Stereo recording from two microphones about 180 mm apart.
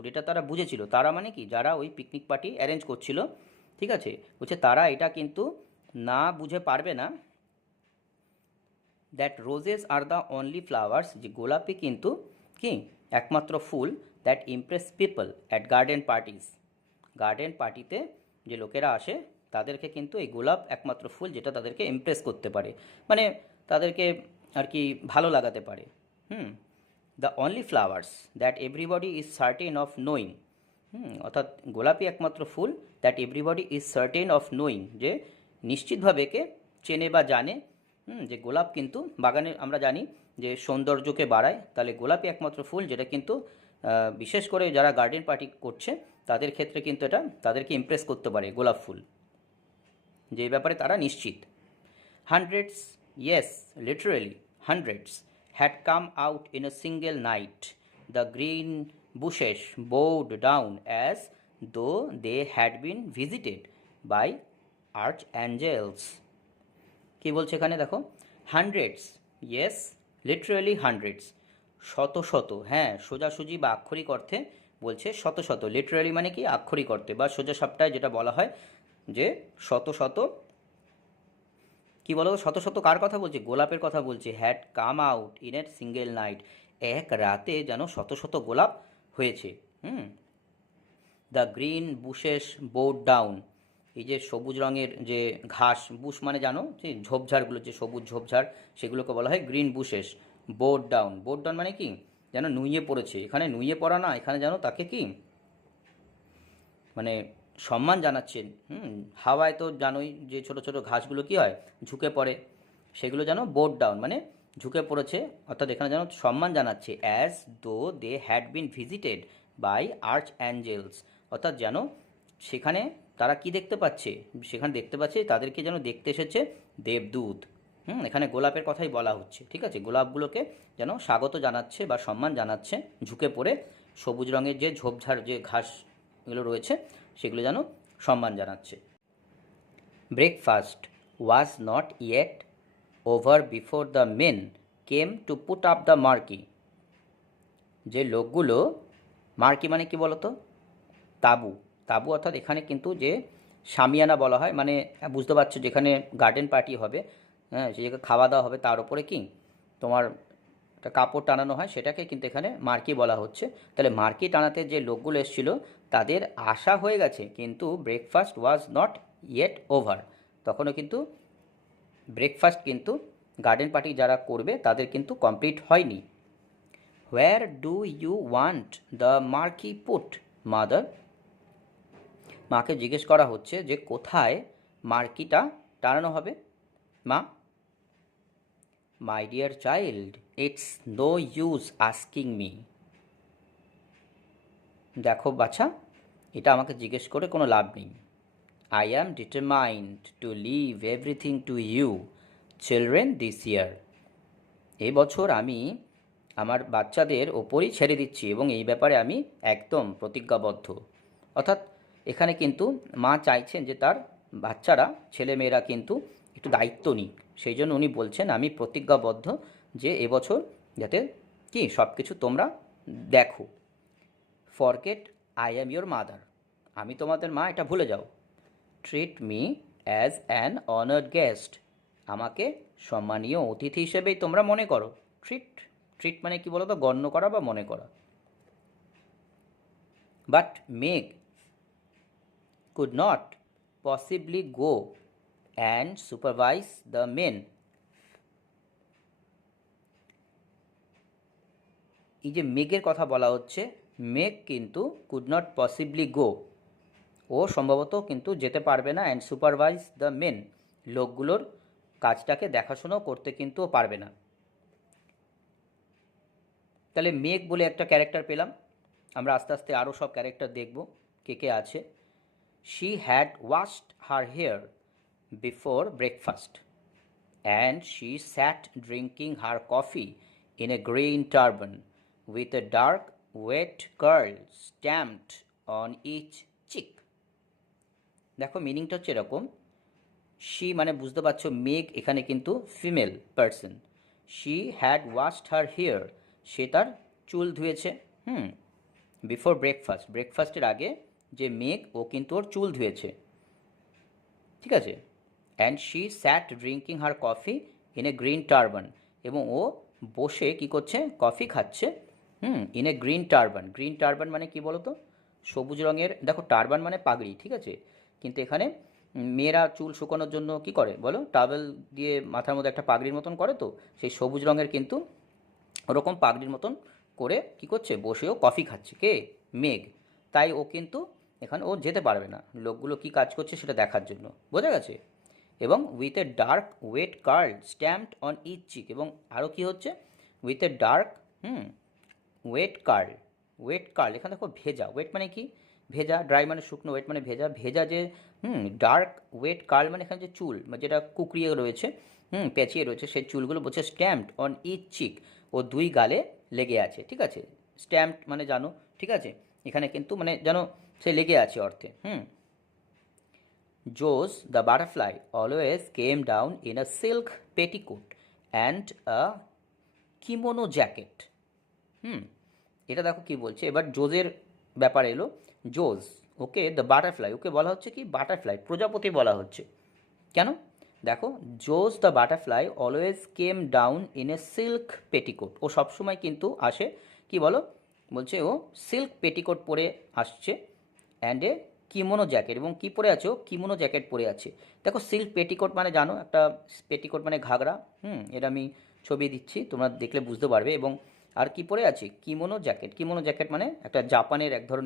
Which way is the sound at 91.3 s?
30° left (ahead or behind).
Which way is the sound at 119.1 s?
30° left (ahead or behind).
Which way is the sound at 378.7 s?
10° left (ahead or behind).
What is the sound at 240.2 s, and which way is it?
Speech, 30° left (ahead or behind).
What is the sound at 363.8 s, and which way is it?
Speech, 30° left (ahead or behind).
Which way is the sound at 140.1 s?
30° left (ahead or behind).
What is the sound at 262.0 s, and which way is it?
Speech, 25° left (ahead or behind).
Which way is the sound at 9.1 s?
35° left (ahead or behind).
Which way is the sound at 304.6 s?
30° left (ahead or behind).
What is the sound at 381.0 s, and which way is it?
Speech, 30° left (ahead or behind).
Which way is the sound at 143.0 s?
30° left (ahead or behind).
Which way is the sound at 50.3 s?
30° left (ahead or behind).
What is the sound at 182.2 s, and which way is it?
Speech, 30° left (ahead or behind).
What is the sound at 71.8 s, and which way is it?
Speech, 35° left (ahead or behind).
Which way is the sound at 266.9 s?
30° left (ahead or behind).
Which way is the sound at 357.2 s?
30° left (ahead or behind).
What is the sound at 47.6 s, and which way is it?
Speech, 35° left (ahead or behind).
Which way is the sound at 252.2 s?
25° left (ahead or behind).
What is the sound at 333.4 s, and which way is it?
Speech, 25° left (ahead or behind).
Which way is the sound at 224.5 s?
25° left (ahead or behind).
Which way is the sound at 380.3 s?
30° left (ahead or behind).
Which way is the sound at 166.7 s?
25° left (ahead or behind).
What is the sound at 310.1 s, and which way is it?
Speech, 30° left (ahead or behind).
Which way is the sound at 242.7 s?
30° left (ahead or behind).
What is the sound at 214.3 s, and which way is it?
Speech, 25° left (ahead or behind).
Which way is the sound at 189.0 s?
30° left (ahead or behind).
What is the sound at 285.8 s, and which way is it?
Speech, 30° left (ahead or behind).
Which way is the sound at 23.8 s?
30° left (ahead or behind).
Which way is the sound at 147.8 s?
25° left (ahead or behind).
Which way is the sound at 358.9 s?
45° left (ahead or behind).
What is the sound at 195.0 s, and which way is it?
Speech, 30° left (ahead or behind).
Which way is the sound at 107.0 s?
30° left (ahead or behind).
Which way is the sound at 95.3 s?
30° left (ahead or behind).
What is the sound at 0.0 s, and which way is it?
Speech, 35° left (ahead or behind).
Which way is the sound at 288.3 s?
35° left (ahead or behind).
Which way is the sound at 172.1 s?
30° left (ahead or behind).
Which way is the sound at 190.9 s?
30° left (ahead or behind).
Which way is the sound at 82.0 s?
35° left (ahead or behind).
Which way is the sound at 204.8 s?
30° left (ahead or behind).